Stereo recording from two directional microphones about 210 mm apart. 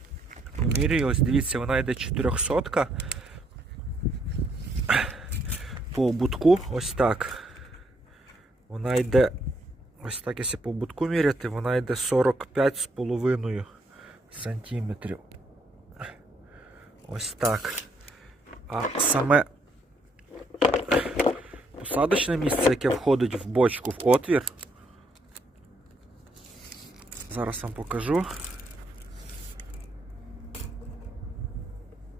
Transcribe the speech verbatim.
Помірюю, ось дивіться, вона йде чотирьохсотка. По ободку ось так. Вона йде, ось так, якщо по ободку міряти, вона йде сорок п'ять з половиною сантиметрів. Ось так. А саме посадочне місце, яке входить в бочку, в отвір, зараз вам покажу.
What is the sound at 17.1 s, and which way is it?
Speech, centre (ahead or behind).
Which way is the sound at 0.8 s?
5° right (ahead or behind).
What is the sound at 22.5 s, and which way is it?
Speech, centre (ahead or behind).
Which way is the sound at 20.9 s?
5° right (ahead or behind).